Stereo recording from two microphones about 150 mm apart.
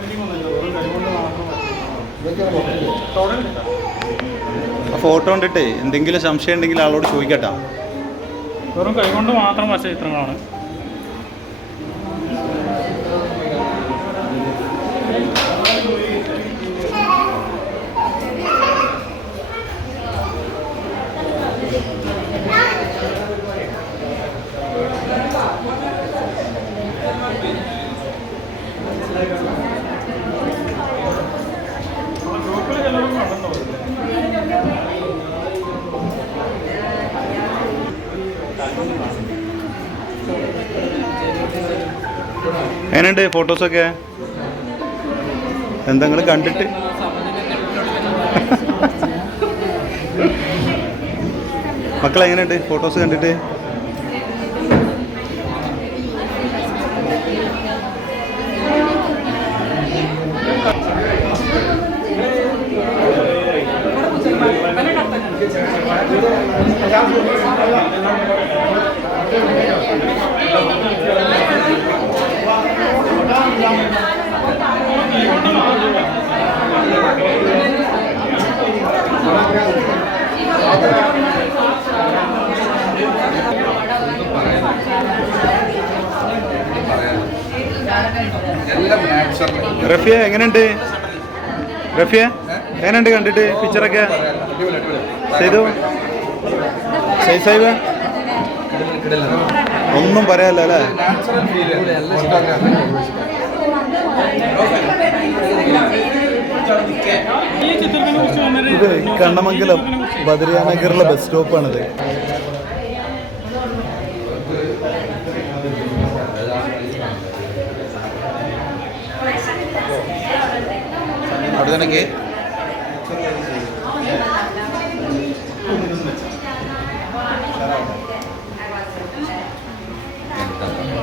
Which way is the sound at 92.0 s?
5° left (ahead or behind).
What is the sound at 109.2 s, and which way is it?
A man's voice, 15° right (ahead or behind).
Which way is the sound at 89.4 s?
Centre (ahead or behind).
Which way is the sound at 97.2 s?
30° left (ahead or behind).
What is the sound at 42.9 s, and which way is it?
Speech, 5° left (ahead or behind).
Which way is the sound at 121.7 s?
20° right (ahead or behind).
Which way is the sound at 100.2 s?
25° left (ahead or behind).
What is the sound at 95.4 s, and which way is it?
A man's voice, 10° left (ahead or behind).